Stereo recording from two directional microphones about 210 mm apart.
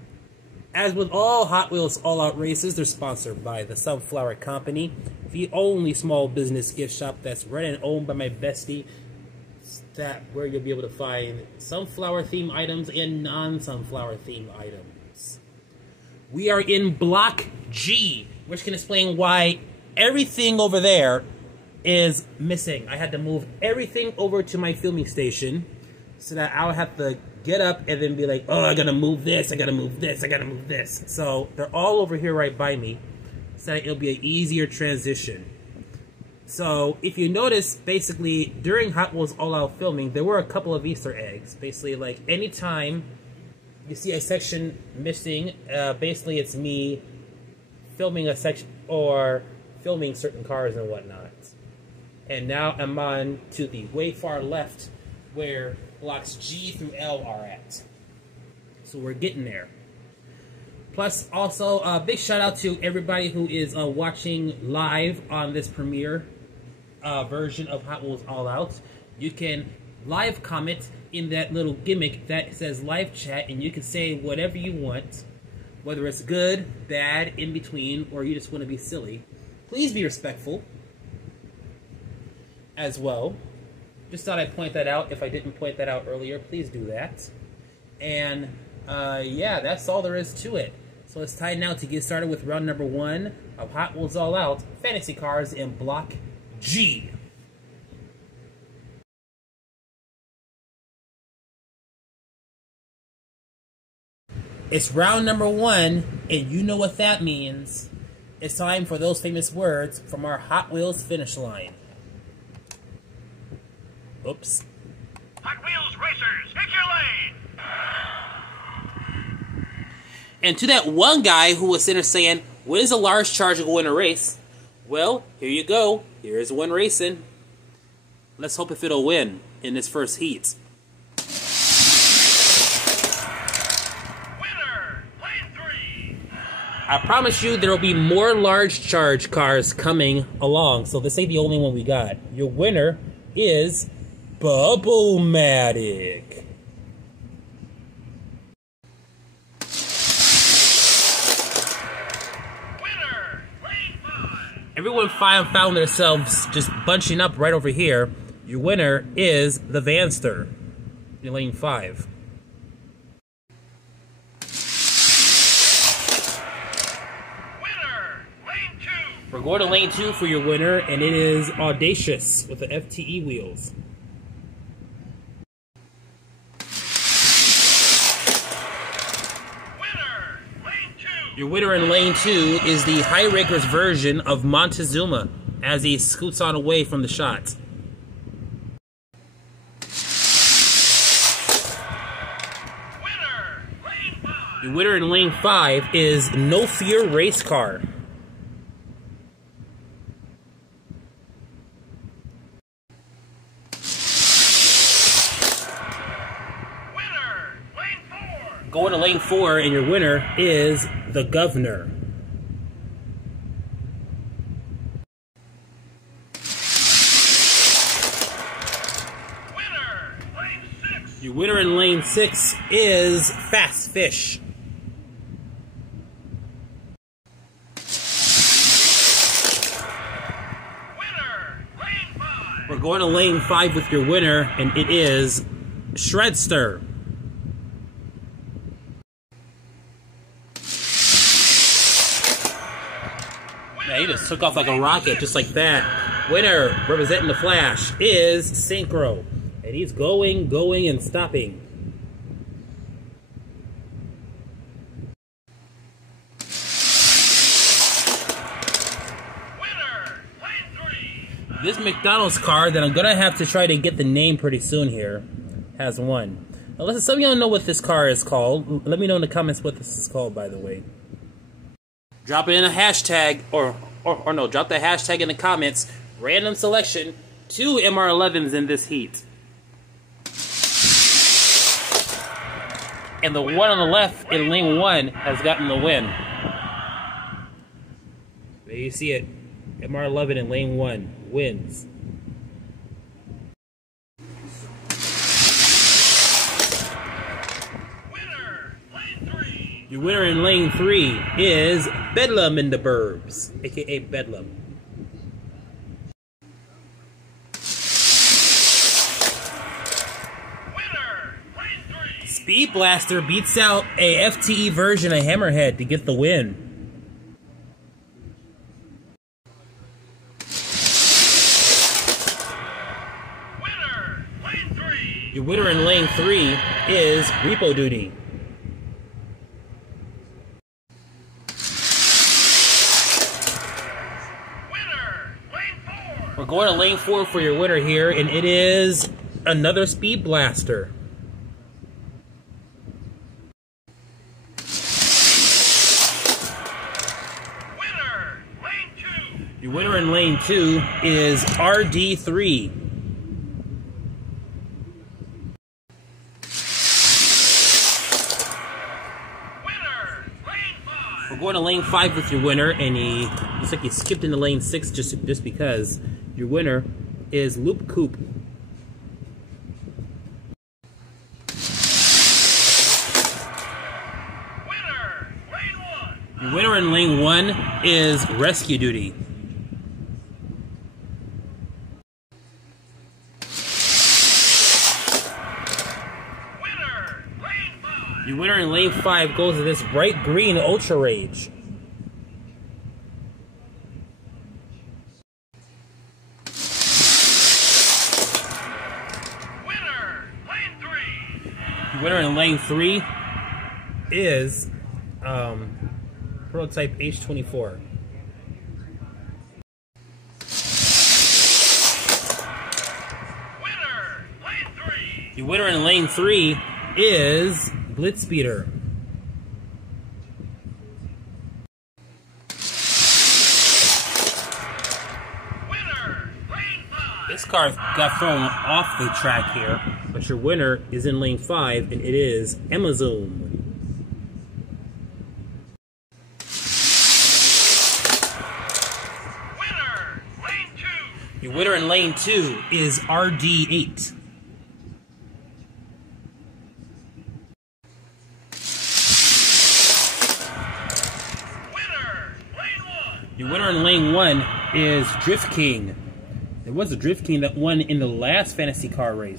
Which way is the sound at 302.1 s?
Centre (ahead or behind).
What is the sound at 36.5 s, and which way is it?
A man's voice, 15° left (ahead or behind).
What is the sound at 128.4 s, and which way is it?
A man's voice, centre (ahead or behind).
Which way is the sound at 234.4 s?
40° right (ahead or behind).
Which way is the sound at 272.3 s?
10° right (ahead or behind).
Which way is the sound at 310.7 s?
Centre (ahead or behind).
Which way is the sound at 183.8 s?
Centre (ahead or behind).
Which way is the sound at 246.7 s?
50° right (ahead or behind).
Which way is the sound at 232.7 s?
5° right (ahead or behind).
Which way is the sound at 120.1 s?
Centre (ahead or behind).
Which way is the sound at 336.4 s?
5° right (ahead or behind).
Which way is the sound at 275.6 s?
Centre (ahead or behind).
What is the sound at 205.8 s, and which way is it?
Coin, 5° right (ahead or behind).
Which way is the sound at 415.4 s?
Centre (ahead or behind).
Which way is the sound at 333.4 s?
Centre (ahead or behind).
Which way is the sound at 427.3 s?
5° left (ahead or behind).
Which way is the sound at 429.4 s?
40° right (ahead or behind).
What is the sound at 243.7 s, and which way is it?
Speech, centre (ahead or behind).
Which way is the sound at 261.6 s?
5° right (ahead or behind).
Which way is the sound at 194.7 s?
5° right (ahead or behind).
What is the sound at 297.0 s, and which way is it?
Coin, centre (ahead or behind).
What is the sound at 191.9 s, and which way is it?
Coin, centre (ahead or behind).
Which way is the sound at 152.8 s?
Centre (ahead or behind).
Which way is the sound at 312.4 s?
10° right (ahead or behind).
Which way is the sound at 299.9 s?
5° right (ahead or behind).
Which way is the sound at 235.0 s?
Centre (ahead or behind).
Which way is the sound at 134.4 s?
Centre (ahead or behind).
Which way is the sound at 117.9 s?
Centre (ahead or behind).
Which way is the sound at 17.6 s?
Centre (ahead or behind).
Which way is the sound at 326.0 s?
40° right (ahead or behind).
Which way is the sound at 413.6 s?
Centre (ahead or behind).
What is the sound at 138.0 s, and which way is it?
A man's voice, centre (ahead or behind).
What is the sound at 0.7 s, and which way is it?
A man's voice, 15° left (ahead or behind).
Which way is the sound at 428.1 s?
5° right (ahead or behind).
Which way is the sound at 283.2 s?
5° left (ahead or behind).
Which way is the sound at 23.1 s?
10° left (ahead or behind).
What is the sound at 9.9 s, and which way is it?
A man's voice, 20° left (ahead or behind).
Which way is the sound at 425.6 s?
Centre (ahead or behind).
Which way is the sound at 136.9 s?
10° right (ahead or behind).